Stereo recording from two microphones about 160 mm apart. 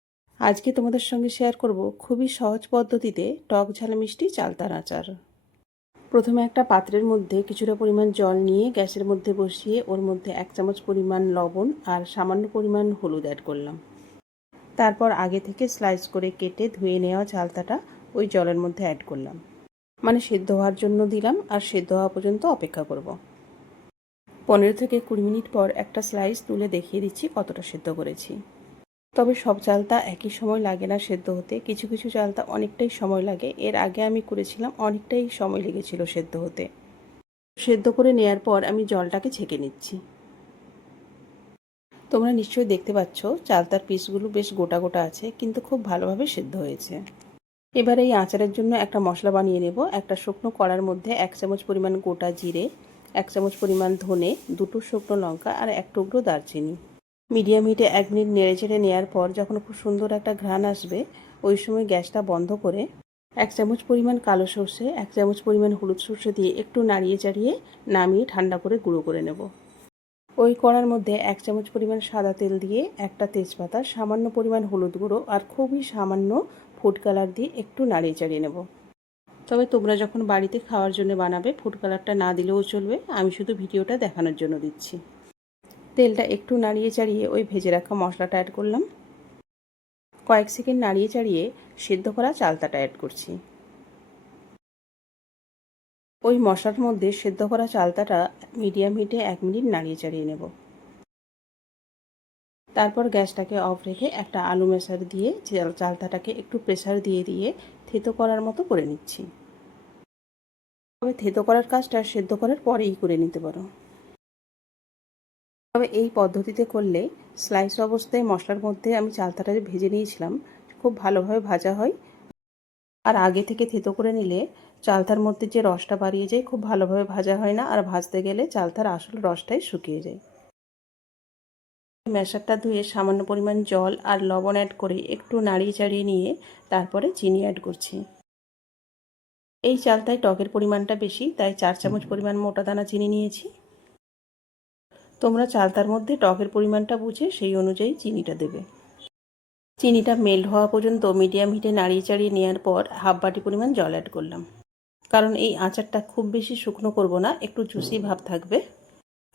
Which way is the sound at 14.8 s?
20° left (ahead or behind).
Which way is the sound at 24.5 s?
20° left (ahead or behind).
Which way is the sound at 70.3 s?
20° left (ahead or behind).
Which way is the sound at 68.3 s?
30° left (ahead or behind).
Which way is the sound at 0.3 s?
25° left (ahead or behind).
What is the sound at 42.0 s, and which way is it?
Speech, 20° left (ahead or behind).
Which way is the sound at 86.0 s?
20° left (ahead or behind).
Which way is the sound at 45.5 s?
20° left (ahead or behind).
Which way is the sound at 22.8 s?
25° left (ahead or behind).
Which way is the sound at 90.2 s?
20° left (ahead or behind).